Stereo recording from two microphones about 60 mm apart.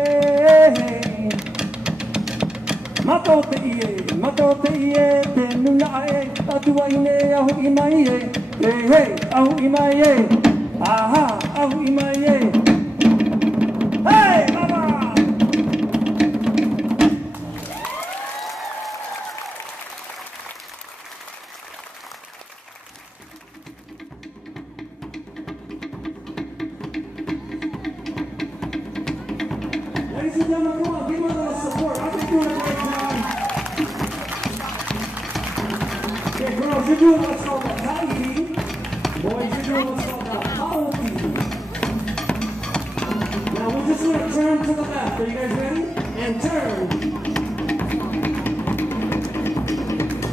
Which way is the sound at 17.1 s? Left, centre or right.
Right.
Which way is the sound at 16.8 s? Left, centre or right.
Centre.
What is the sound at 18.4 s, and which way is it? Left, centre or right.
Applause, centre.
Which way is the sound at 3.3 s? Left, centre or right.
Right.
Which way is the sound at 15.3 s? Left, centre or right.
Centre.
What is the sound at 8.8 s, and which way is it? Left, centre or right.
Music, right.